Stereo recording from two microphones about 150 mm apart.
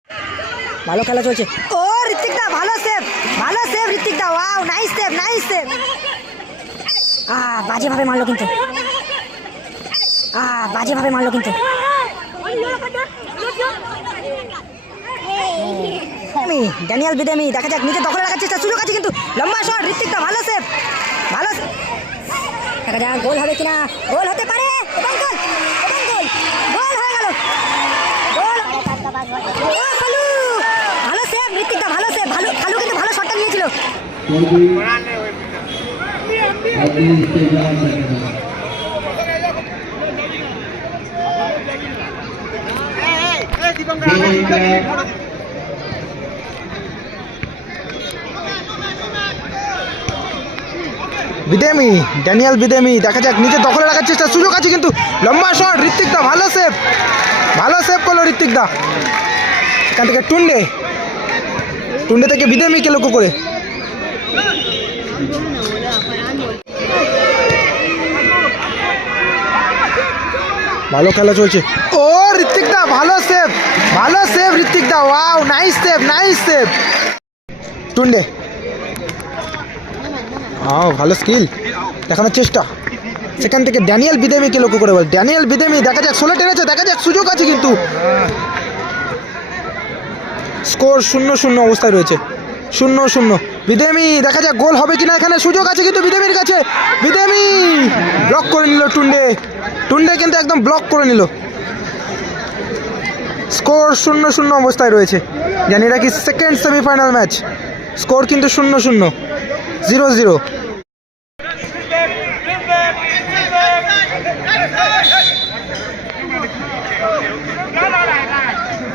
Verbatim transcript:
ভালো খেলা চলছে। ও ঋত্বিক দা ভালো সেভ, ভালো সেভ ঋত্বিক দা, wow nice save, nice save. আহ বাজে ভাবে মারলো কিন্তু, আহ বাজে ভাবে মারলো কিন্তু। ড্যানিয়েল বিদেমি দেখা যাক, নিচে দখলে রাখার চেষ্টা, সুযোগ আছে কিন্তু, লম্বা শট ঋত্বিক দা ভালো সেভ, ভালো। দেখা যাক গোল হবে কিনা, গোল হতে পারে এবং গোল, এবং গোল, গোল হয়ে গেল, গোল। ভালো সেভ ঋত্বিক দা, ভালো সেভ, ভালো খালু কিন্তু ভালো শটটা নিয়েছিল। বিদেমি, ড্যানিয়েল বিদেমি দেখা যাক, নিচে দখলে রাখার চেষ্টা, সুযোগ আছে কিন্তু, লম্বা শট ঋত্বিক দা ভালো সেভ, ভালো সেভ করলো ঋত্বিক দা। এখান থেকে টুন্ডে, টুন্ডে থেকে বিদেমিকে লক্ষ্য করে ভালো খেলা চলছে। ও ঋত্বিক দা ভালো সেভ, ভালো সেভ ঋত্বিক দা, wow nice save, nice save. টুন্ডে, হ্যাঁ ভালো স্কিল দেখানোর চেষ্টা, সেখান থেকে ড্যানিয়েল বিদেমিকে লক্ষ্য করে বল, ড্যানিয়েল বিদেমি দেখা যাক, ষোলো টেনেছে, দেখা যাক সুযোগ আছে কিন্তু, স্কোর শূন্য শূন্য অবস্থায় রয়েছে, শূন্য শূন্য। বিদেমি দেখা যাক গোল হবে কিনা, এখানে সুযোগ আছে কিন্তু বিদেমির কাছে, বিদেমি ব্লক করে নিল টুন্ডে, টুন্ডে কিন্তু একদম ব্লক করে নিল। স্কোর শূন্য শূন্য অবস্থায় রয়েছে, জানি এটা কি সেকেন্ড সেমিফাইনাল ম্যাচ, স্কোর কিন্তু শূন্য শূন্য, জিরো জিরো।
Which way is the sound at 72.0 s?
30° left (ahead or behind).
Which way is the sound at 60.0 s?
35° left (ahead or behind).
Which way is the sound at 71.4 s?
35° left (ahead or behind).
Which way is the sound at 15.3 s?
5° right (ahead or behind).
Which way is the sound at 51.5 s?
25° left (ahead or behind).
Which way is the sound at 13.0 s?
5° left (ahead or behind).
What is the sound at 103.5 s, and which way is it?
A man's voice, 30° left (ahead or behind).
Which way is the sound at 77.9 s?
30° left (ahead or behind).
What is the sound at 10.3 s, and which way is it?
Speech, 25° left (ahead or behind).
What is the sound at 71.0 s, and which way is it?
A man's voice, 35° left (ahead or behind).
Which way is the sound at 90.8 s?
40° left (ahead or behind).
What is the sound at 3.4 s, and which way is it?
Speech, 20° left (ahead or behind).